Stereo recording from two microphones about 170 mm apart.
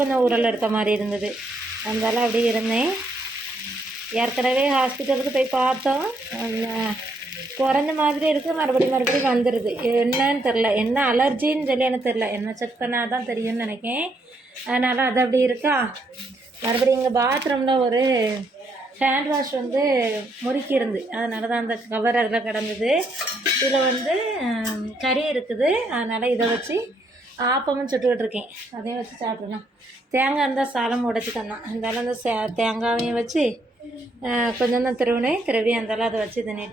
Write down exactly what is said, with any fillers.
கொஞ்சம் உரல் எடுத்த மாதிரி இருந்தது, அதனால அப்படி இருந்தேன். ஏற்கனவே ஹாஸ்பிட்டலுக்கு போய் பார்த்தோம், குறைஞ்ச மாதிரி இருக்குது, மறுபடியும் மறுபடியும் வந்துடுது. என்னன்னு தெரில, என்ன அலர்ஜின்னு சொல்லி எனக்கு தெரில, என்ன செக் பண்ணால் தான் தெரியும்னு நினைக்கேன். அதனால் அது அப்படி இருக்கா. மறுபடியும் இங்கே பாத்ரூமில் ஒரு ஹேண்ட் வாஷ் வந்து முறுக்கி இருந்து, அதனால தான் அந்த கவர் அதில் கிடந்தது. இதில் வந்து கறி இருக்குது, அதனால் இதை வச்சு ஆப்பமும் சுட்டுக்கிட்டு இருக்கேன். அதையும் வச்சு சாப்பிடலாம். தேங்காய் இருந்தால் சாலம் உடைச்சி தந்தான், இருந்தாலும் அந்த சே தேங்காயையும் வச்சு கொஞ்சம் தான் திருவினேன் திருவி, இருந்தாலும் அதை வச்சு தின்னு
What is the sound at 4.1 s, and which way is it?
Frying, 5° right (ahead or behind).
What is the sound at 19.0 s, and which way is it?
A woman's voice, 10° right (ahead or behind).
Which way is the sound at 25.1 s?
5° right (ahead or behind).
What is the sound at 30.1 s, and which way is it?
Speech, 10° right (ahead or behind).